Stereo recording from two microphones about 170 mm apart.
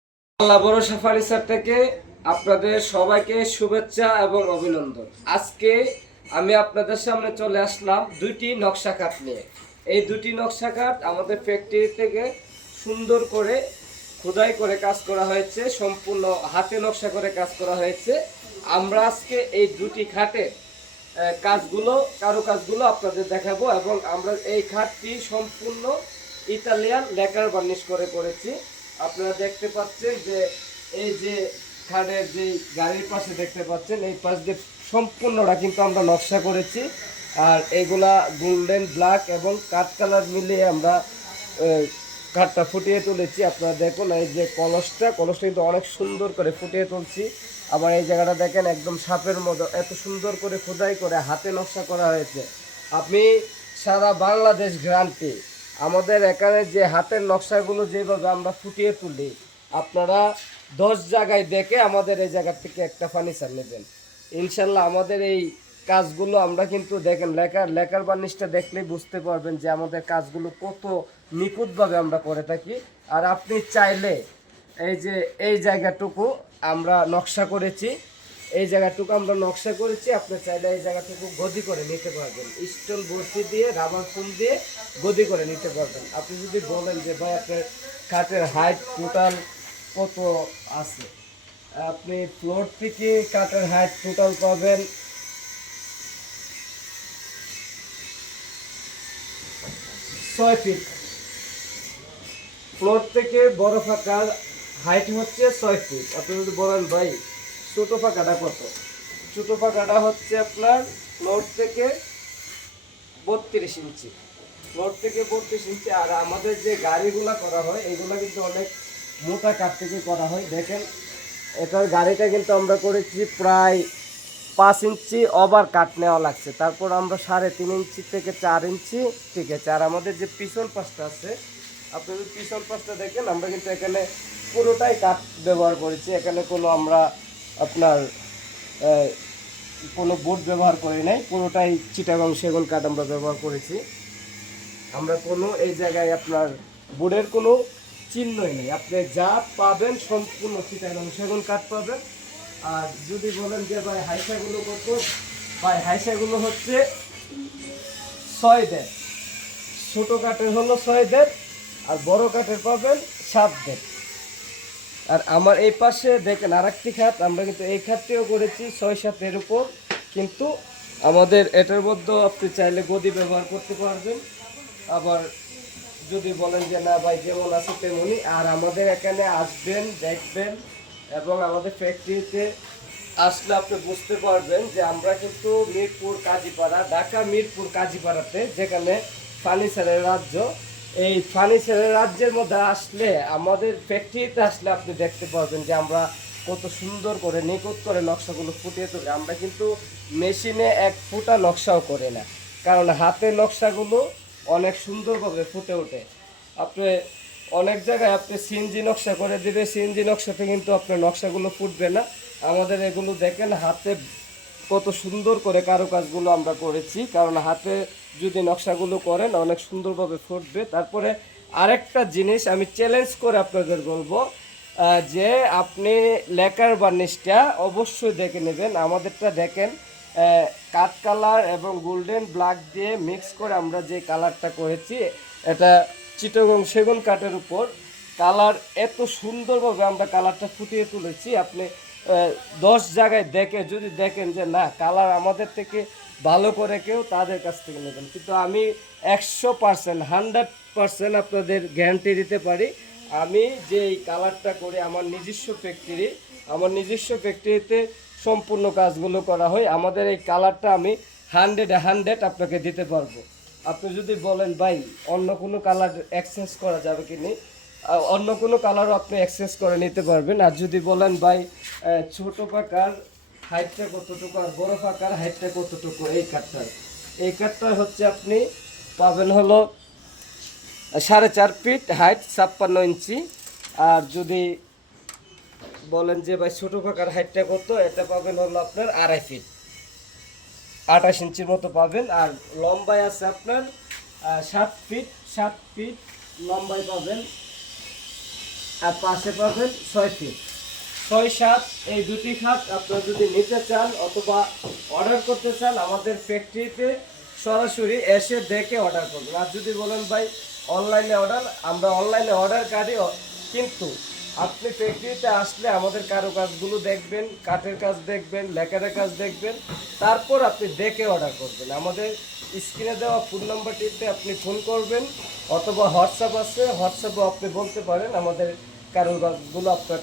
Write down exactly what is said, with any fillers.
আল্লাহ ভরসা ফার্নিচার থেকে আপনাদের সবাইকে শুভেচ্ছা এবং অভিনন্দন। আজকে আমি আপনাদের সামনে চলে আসলাম দুইটি নকশা কাঠ নিয়ে। এই দুটি নকশা কাঠ আমাদের ফ্যাক্টরি থেকে সুন্দর করে খোদাই করে কাজ করা হয়েছে, সম্পূর্ণ হাতে নকশা করে কাজ করা হয়েছে। আমরা আজকে এই দুটি খাটে কাজগুলো কারুকাজগুলো আপনাদের দেখাবো এবং আমরা এই খাটটি সম্পূর্ণ ইতালিয়ান লেকার বার্নিশ করে করেছি। আপনারা দেখতে পাচ্ছেন যে এই যে খাটের যে গাড়ির পাশে দেখতে পাচ্ছেন এই পাশ দিয়ে সম্পূর্ণটা কিন্তু আমরা নকশা করেছি। আর এগুলা গোল্ডেন ব্ল্যাক এবং কাঠ কালার মিলিয়ে আমরা কাঠটা ফুটিয়ে তুলেছি। আপনারা দেখুন এই যে কলসটা কলসটা কিন্তু অনেক সুন্দর করে ফুটিয়ে তুলছি। আবার এই জায়গাটা দেখেন একদম সাপের মতো এত সুন্দর করে খোদাই করে হাতে নকশা করা হয়েছে। আপনি সারা বাংলাদেশ গ্যারান্টি। আমাদের এখানে যে হাতের নকশাগুলো যেভাবে আমরা ফুটিয়ে তুলি, আপনারা দশ জায়গায় দেখে আমাদের এই জায়গা থেকে একটা ফার্নিচার নেবেন ইনশাল্লাহ। আমাদের এই কাজগুলো আমরা কিন্তু দেখেন লেকার লেকার বার্নিশটা দেখলেই বুঝতে পারবেন যে আমাদের কাজগুলো কত নিখুঁতভাবে আমরা করে থাকি। আর আপনি চাইলে এই যে এই জায়গাটুকু আমরা নকশা করেছি, এই জায়গাটুকু আমরা নকশা করেছি আপনি চাইলে এই জায়গাটুকু গদি করে নিতে পারবেন। স্টোন বর্তি দিয়ে রাবার ফোম দিয়ে গদি করে নিতে পারবেন। আপনি যদি বলেন যে ভাই আপনার কাঠের হাইট টোটাল কত আছে, আপনি ফ্লোর থেকে কাঠের হাইট টোটাল পাবেন ছয় ফিট। ফ্লোর থেকে বড় ফাঁকার হাইট হচ্ছে ছয় ফিট। আপনি যদি বলেন ভাই ছোটো ফাঁকাটা কত, ছোটো ফাঁকাটা হচ্ছে আপনার ফ্লোর থেকে বত্রিশ ইঞ্চি ফ্লোর থেকে বত্রিশ ইঞ্চি আর আমাদের যে গাড়িগুলা করা হয় এগুলো কিন্তু অনেক মোটা কাঠ থেকে করা হয়। দেখেন এটার গাড়িটা কিন্তু আমরা করেছি প্রায় পাঁচ ইঞ্চি ওভার কাঠ নেওয়া লাগছে, তারপর আমরা সাড়ে তিন ইঞ্চি থেকে চার ইঞ্চি ঠিক আছে। আর আমাদের যে পিছন পাশটা আছে আপনি যদি পিছন পাশটা দেখেন আমরা কিন্তু এখানে পুরোটাই কাঠ ব্যবহার করেছি। এখানে কোনো আমরা আপনার কোনো বোর্ড ব্যবহার করি নাই, পুরোটাই চিটাগং সেগুন কাঠ আমরা ব্যবহার করেছি। আমরা কোনো এই জায়গায় আপনার বোর্ডের কোনো চিহ্নই নেই। আপনি যা পাবেন সম্পূর্ণ চিটাগং সেগুন কাঠ পাবেন। আর যদি বলেন যে ভাই হাইসাগুলো কত, ভাই হাইসাগুলো হচ্ছে ছয় দেড়, ছোটো কাঠের হলো ছয় দেড় আর বড় কাঠের পাবেন সাত দেড়। আর আমার এই পাশে দেখেন আর একটি খাট, আমরা কিন্তু এই খাটটিও করেছি ছয় সাতের উপর, কিন্তু আমাদের এটার মধ্যেও আপনি চাইলে গদি ব্যবহার করতে পারবেন। আবার যদি বলেন যে না ভাই যেমন আছে তেমনই, আর আমাদের এখানে আসবেন, দেখবেন এবং আমাদের ফ্যাক্টরিতে আসলে আপনি বুঝতে পারবেন যে আমরা কিন্তু মিরপুর কাজীপাড়া, ঢাকা মিরপুর কাজীপাড়াতে, যেখানে ফার্নিচারের রাজ্য, এই ফার্নিচারের রাজ্যের মধ্যে আসলে আমাদের ফ্যাক্টরিতে আসলে আপনি দেখতে পারবেন যে আমরা কত সুন্দর করে নিখুঁত করে নকশাগুলো ফুটিয়ে তুলি। আমরা কিন্তু মেশিনে এক ফুটা নকশাও করি না, কারণ হাতের নকশাগুলো অনেক সুন্দরভাবে ফুটে ওঠে। আপনি অনেক জায়গায় আপনি সিএনজি নকশা করে দেবে, সিএনজি নকশাতে কিন্তু আপনার নকশাগুলো ফুটবে না। আমাদের এগুলো দেখেন হাতে কত সুন্দর করে কারুকাজগুলো আমরা করেছি, কারণ হাতে যদি নকশাগুলো করেন অনেক সুন্দরভাবে ফুটবে। তারপরে আরেকটা জিনিস আমি চ্যালেঞ্জ করে আপনাদের বলবো যে আপনি লেকার বার্নিশটা অবশ্যই দেখে নেবেন। আমাদেরটা দেখেন কাঠ কালার এবং গোল্ডেন ব্ল্যাক দিয়ে মিক্স করে আমরা যে কালারটা করেছি, এটা চিটাগং সেগুন কাঠের উপর কালার এত সুন্দরভাবে আমরা কালারটা ফুটিয়ে তুলেছি। আপনি দশ জায়গায় দেখে যদি দেখেন যে না কালার আমাদের থেকে ভালো করে কেউ, তাদের কাছ থেকে নেবেন। কিন্তু আমি একশো পার্সেন্ট হান্ড্রেড পার্সেন্ট আপনাদের গ্যারান্টি দিতে পারি, আমি যে এই কালারটা করি আমার নিজস্ব ফ্যাক্টরি, আমার নিজস্ব ফ্যাক্টরিতে সম্পূর্ণ কাজগুলো করা হয়। আমাদের এই কালারটা আমি হান্ড্রেড হান্ড্রেড আপনাকে দিতে পারবো। আপনি যদি বলেন ভাই অন্য কোনো কালার এক্সচেঞ্জ করা যাবে কি না, অন্য কোনো কালারও আপনি এক্সচেঞ্জ করে নিতে পারবেন। আর যদি বলেন ভাই ছোটো পাকার হাইটটা কতটুকু আর বড়ো পাকার হাইটটা কতটুকু, এই কাঠটার এই কাঠটা হচ্ছে আপনি পাবেন হলো সাড়ে চার ফিট হাইট ছাপ্পান্ন ইঞ্চি। আর যদি বলেন যে ভাই ছোটো পাকার হাইটটা কত, এটা পাবেন হলো আপনার আড়াই ফিট আঠাশ ইঞ্চির মতো পাবেন। আর লম্বায় আছে আপনার সাত ফিট সাত ফিট লম্বায় পাবেন, আর পাশে পাবেন ছয় ফিট ছয় সাত। এই দুটি খাট আপনারা যদি নিতে চান অথবা অর্ডার করতে চান আমাদের ফ্যাক্টরিতে সরাসরি এসে দেখে অর্ডার করবেন। আর যদি বলেন ভাই অনলাইনে অর্ডার, আমরা অনলাইনে অর্ডার করি, কিন্তু আপনি ফ্যাক্টরিতে আসলে আমাদের কারুকাজগুলো দেখবেন, কাঠের কাজ দেখবেন, লেকারের কাজ দেখবেন, তারপর আপনি দেখে অর্ডার করবেন। আমাদের স্ক্রিনে দেওয়া ফোন নাম্বারটিতে আপনি ফোন করবেন অথবা হোয়াটসঅ্যাপ আছে, হোয়াটসঅ্যাপও আপনি বলতে পারেন, আমাদের কারুকাজগুলো আপনার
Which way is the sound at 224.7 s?
55° left (ahead or behind).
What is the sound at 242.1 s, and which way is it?
Speech, 50° left (ahead or behind).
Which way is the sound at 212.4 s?
65° left (ahead or behind).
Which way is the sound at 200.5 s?
25° left (ahead or behind).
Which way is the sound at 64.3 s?
50° left (ahead or behind).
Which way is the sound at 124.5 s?
5° right (ahead or behind).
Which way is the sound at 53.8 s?
30° left (ahead or behind).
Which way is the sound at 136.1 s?
30° left (ahead or behind).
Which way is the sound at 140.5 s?
45° left (ahead or behind).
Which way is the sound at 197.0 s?
25° left (ahead or behind).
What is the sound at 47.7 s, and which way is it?
Speech, 25° left (ahead or behind).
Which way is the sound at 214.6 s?
40° left (ahead or behind).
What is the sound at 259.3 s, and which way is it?
Speech, 40° left (ahead or behind).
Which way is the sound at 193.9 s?
30° left (ahead or behind).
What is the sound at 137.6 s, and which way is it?
Speech, 55° left (ahead or behind).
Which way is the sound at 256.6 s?
45° left (ahead or behind).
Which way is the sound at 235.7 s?
55° left (ahead or behind).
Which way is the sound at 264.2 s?
40° left (ahead or behind).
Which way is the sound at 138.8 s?
40° left (ahead or behind).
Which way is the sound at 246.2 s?
65° left (ahead or behind).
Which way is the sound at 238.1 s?
35° left (ahead or behind).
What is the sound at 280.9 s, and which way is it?
Speech, 40° left (ahead or behind).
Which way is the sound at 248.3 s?
35° left (ahead or behind).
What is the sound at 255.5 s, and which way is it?
Speech, 60° left (ahead or behind).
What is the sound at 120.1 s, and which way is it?
Speech, 20° left (ahead or behind).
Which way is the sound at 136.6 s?
40° left (ahead or behind).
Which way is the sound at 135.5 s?
15° left (ahead or behind).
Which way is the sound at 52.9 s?
45° left (ahead or behind).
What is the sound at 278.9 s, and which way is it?
Speech, 80° left.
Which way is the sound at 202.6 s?
45° left (ahead or behind).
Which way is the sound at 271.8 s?
60° left (ahead or behind).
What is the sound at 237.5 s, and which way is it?
Speech, 10° left (ahead or behind).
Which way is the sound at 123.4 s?
20° left (ahead or behind).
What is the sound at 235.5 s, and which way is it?
Speech, 55° left (ahead or behind).